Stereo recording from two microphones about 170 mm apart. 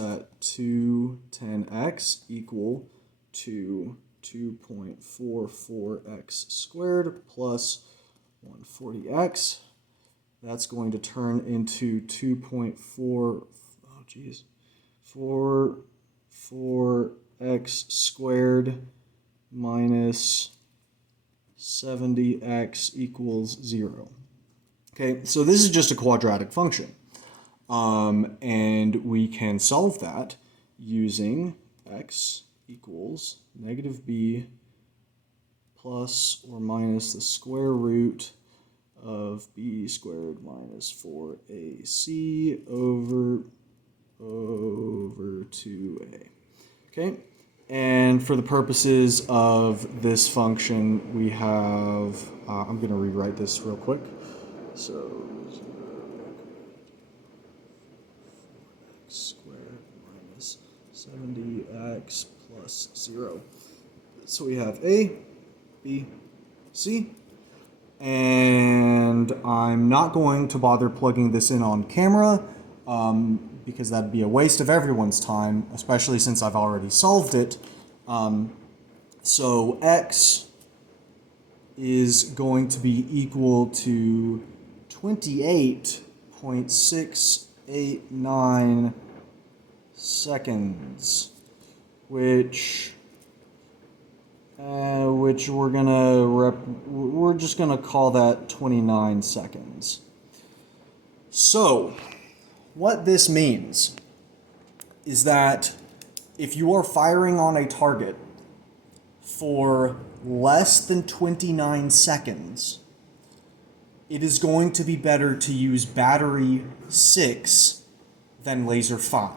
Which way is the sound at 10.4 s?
25° right (ahead or behind).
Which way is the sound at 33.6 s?
35° right (ahead or behind).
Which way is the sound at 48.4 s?
40° right (ahead or behind).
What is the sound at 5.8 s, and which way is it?
Speech, 25° right (ahead or behind).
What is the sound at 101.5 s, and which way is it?
A man's voice, 30° right (ahead or behind).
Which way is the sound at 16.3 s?
45° right (ahead or behind).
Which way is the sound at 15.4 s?
25° right (ahead or behind).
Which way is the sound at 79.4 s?
25° right (ahead or behind).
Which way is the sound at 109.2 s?
40° right (ahead or behind).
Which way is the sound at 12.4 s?
25° right (ahead or behind).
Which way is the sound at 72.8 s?
30° right (ahead or behind).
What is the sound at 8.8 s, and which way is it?
Speech, 30° right (ahead or behind).